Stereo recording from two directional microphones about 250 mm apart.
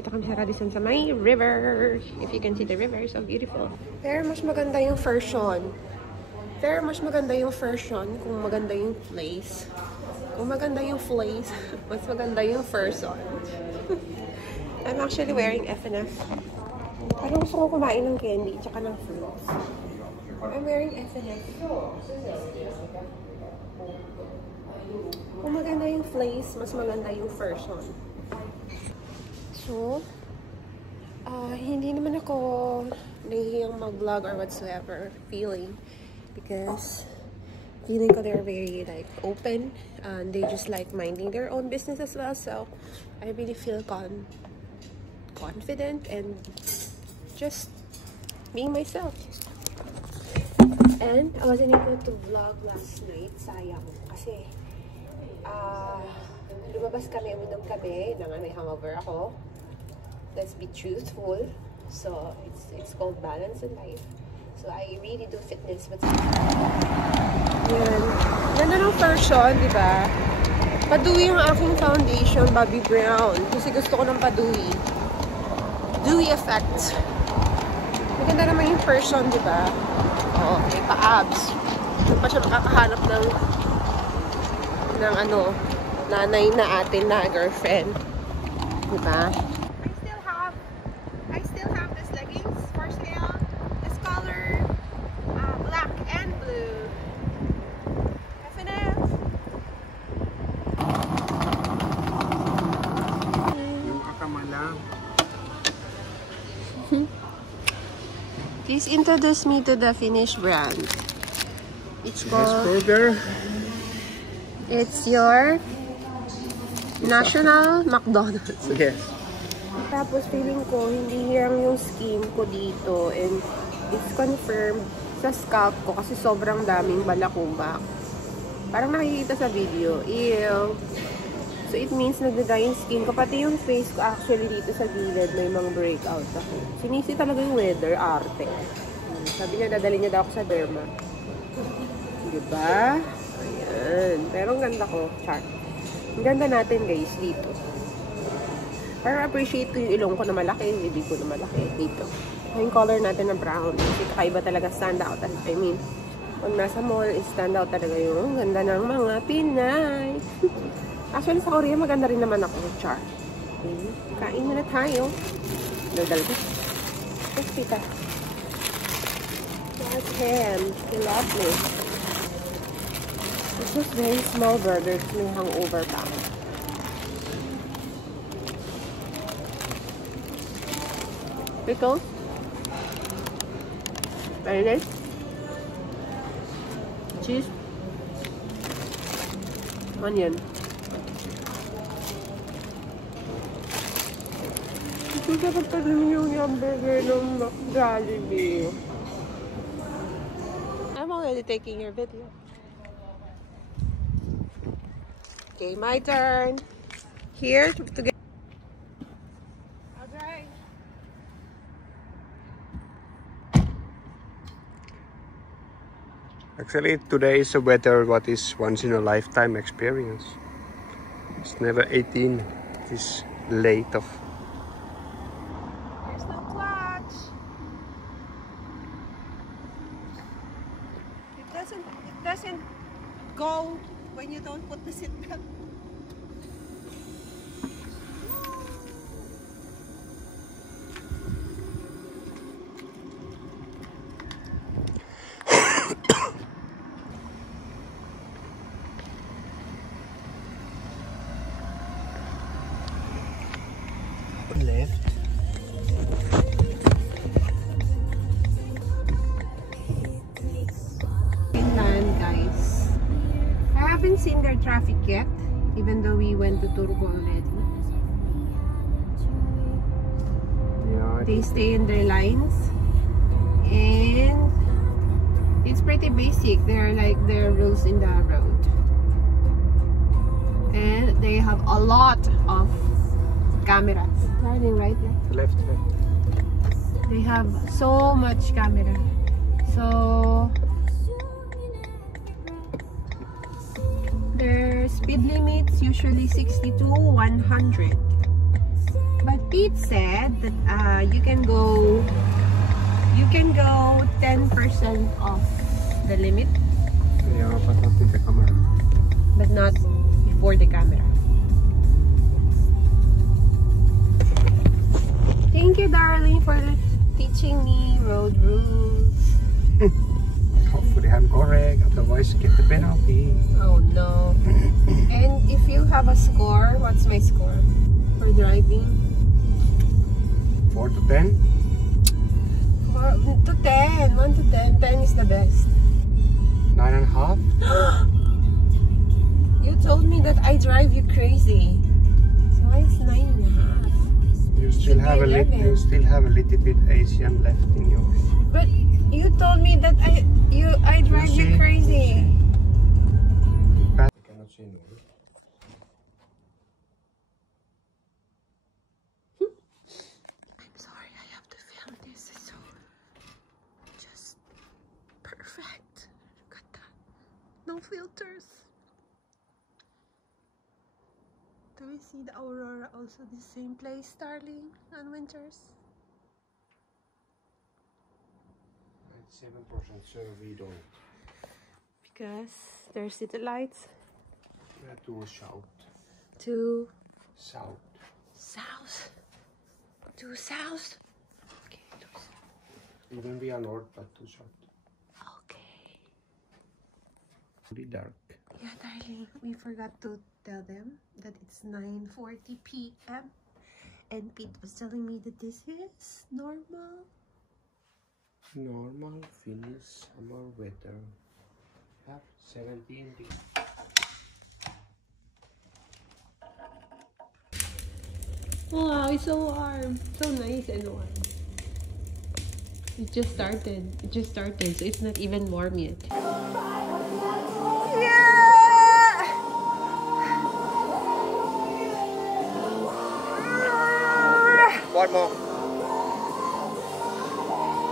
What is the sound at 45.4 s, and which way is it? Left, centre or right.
Speech, centre.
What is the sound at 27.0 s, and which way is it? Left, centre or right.
Speech, centre.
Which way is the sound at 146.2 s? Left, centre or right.
Centre.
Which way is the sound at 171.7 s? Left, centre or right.
Centre.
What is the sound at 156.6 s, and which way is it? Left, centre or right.
Speech, centre.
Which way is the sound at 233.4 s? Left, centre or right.
Centre.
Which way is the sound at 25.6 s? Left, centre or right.
Centre.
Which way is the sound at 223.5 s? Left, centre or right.
Centre.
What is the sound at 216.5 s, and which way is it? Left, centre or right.
Speech, centre.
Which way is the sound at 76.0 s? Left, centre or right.
Centre.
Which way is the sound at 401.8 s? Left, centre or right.
Centre.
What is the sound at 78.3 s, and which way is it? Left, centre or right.
Speech, centre.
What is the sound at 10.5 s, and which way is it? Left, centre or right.
A woman's voice, centre.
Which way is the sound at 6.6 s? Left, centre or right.
Centre.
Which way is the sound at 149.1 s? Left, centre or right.
Centre.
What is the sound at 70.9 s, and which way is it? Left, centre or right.
Speech, centre.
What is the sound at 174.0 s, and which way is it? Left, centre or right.
Speech, centre.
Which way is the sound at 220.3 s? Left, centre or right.
Right.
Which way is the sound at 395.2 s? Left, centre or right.
Centre.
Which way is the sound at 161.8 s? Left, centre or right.
Centre.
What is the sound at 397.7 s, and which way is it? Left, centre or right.
Speech, right.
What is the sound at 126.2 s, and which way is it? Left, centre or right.
Speech, centre.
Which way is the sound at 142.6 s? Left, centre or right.
Centre.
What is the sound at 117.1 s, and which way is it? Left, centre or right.
Speech, centre.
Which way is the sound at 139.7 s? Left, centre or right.
Centre.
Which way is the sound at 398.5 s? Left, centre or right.
Centre.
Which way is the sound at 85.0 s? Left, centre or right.
Centre.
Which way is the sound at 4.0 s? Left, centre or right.
Centre.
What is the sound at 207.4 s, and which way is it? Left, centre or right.
Speech, centre.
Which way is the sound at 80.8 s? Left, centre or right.
Centre.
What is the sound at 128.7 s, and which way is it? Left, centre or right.
Speech, centre.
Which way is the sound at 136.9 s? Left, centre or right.
Centre.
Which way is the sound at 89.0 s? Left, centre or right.
Centre.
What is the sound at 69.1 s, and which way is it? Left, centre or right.
Speech, centre.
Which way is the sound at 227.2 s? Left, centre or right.
Centre.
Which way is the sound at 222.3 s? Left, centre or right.
Right.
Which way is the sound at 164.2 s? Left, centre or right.
Centre.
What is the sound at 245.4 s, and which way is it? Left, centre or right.
Cough, centre.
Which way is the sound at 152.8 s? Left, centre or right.
Centre.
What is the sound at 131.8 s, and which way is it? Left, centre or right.
Speech, centre.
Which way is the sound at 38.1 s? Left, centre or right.
Centre.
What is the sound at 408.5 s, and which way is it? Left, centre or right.
Speech, right.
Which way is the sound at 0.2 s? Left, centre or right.
Centre.